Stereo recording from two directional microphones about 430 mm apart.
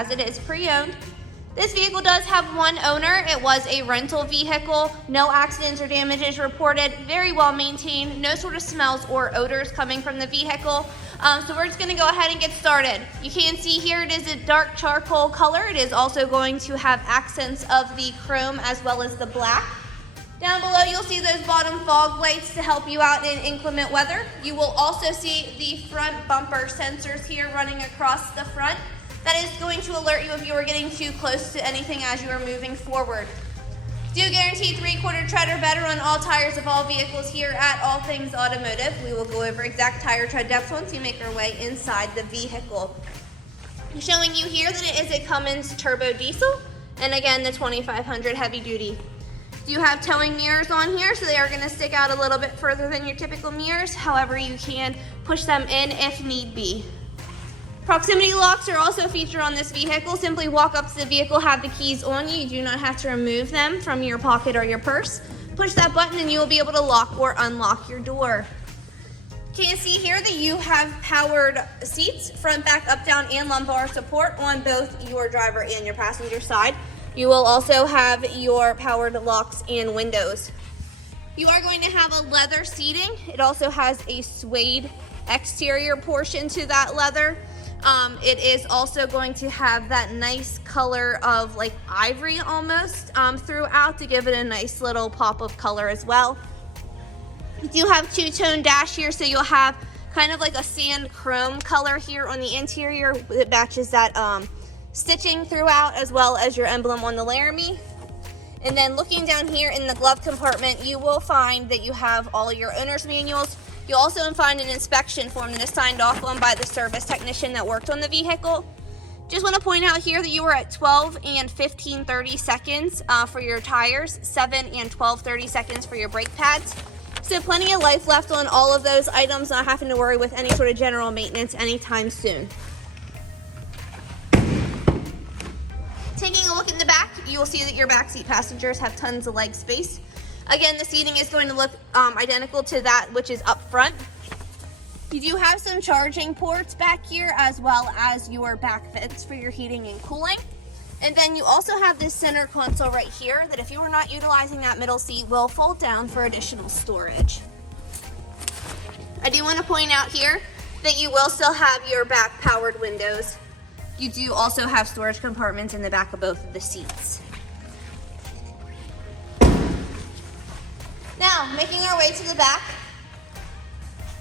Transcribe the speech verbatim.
as it is pre-owned. This vehicle does have one owner. It was a rental vehicle. No accidents or damages reported. Very well maintained. No sort of smells or odors coming from the vehicle. Um, so we're just gonna go ahead and get started. You can see here it is a dark charcoal color. It is also going to have accents of the chrome as well as the black. Down below, you'll see those bottom fog lights to help you out in inclement weather. You will also see the front bumper sensors here running across the front. That is going to alert you if you are getting too close to anything as you are moving forward. Do guarantee three-quarter tread or better on all tires of all vehicles here at All Things Automotive. We will go over exact tire tread depths once we make our way inside the vehicle. I'm showing you here that it is a Cummins turbo diesel, and again, the twenty-five hundred heavy duty. You have towing mirrors on here, so they are going to stick out a little bit further than your typical mirrors. However, you can push them in if need be. Proximity locks are also featured on this vehicle. Simply walk up to the vehicle, have the keys on you. You do not have to remove them from your pocket or your purse. Push that button and you will be able to lock or unlock your door. You can see here that you have powered seats, front, back, up, down, and lumbar support on both your driver and your passenger side. You will also have your powered locks and windows. You are going to have a leather seating. It also has a suede exterior portion to that leather. Um, it is also going to have that nice color of like ivory almost um, throughout to give it a nice little pop of color as well. You do have two-tone dash here, so you'll have kind of like a sand chrome color here on the interior that matches that um, stitching throughout, as well as your emblem on the Laramie. And then looking down here in the glove compartment, you will find that you have all your owner's manuals. You'll also find an inspection form that is signed off on by the service technician that worked on the vehicle. Just want to point out here that you were at twelve and fifteen thirty seconds uh, for your tires, seven and twelve thirty seconds for your brake pads. So plenty of life left on all of those items, not having to worry with any sort of general maintenance anytime soon. Taking a look in the back, you will see that your backseat passengers have tons of leg space. Again, the seating is going to look um, identical to that which is up front. You do have some charging ports back here, as well as your back vents for your heating and cooling. And then you also have this center console right here that if you were not utilizing that middle seat will fold down for additional storage. I do want to point out here that you will still have your back powered windows. You do also have storage compartments in the back of both of the seats. Now, making our way to the back,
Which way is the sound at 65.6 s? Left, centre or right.
Centre.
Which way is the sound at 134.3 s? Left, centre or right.
Centre.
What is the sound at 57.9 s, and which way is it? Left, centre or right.
A woman's voice, centre.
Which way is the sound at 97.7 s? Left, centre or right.
Centre.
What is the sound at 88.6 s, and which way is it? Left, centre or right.
A woman's voice, centre.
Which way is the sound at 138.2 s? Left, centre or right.
Centre.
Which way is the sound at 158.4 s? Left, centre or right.
Centre.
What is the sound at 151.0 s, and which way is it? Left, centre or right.
A woman's voice, left.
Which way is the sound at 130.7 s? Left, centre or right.
Centre.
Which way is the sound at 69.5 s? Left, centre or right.
Centre.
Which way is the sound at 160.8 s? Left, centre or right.
Centre.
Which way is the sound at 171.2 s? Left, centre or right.
Centre.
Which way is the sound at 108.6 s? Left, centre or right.
Centre.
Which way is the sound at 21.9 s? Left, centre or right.
Centre.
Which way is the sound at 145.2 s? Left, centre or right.
Centre.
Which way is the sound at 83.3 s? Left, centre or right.
Centre.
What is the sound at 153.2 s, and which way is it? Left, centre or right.
A woman's voice, centre.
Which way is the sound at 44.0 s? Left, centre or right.
Centre.